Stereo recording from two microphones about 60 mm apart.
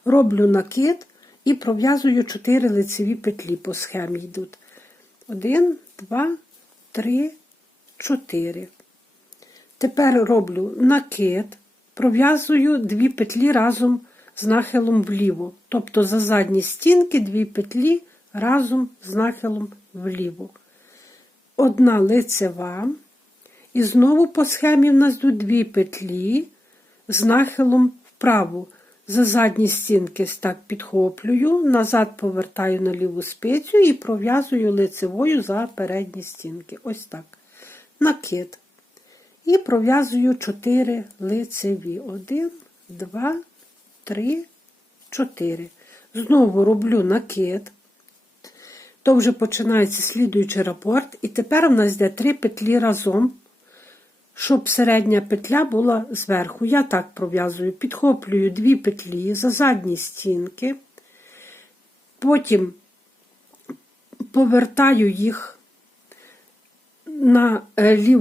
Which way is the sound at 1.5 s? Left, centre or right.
Left.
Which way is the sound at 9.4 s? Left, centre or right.
Left.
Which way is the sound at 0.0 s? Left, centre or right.
Left.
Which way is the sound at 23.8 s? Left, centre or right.
Left.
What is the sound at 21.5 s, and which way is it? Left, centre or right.
Speech, left.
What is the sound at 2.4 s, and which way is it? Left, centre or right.
Speech, left.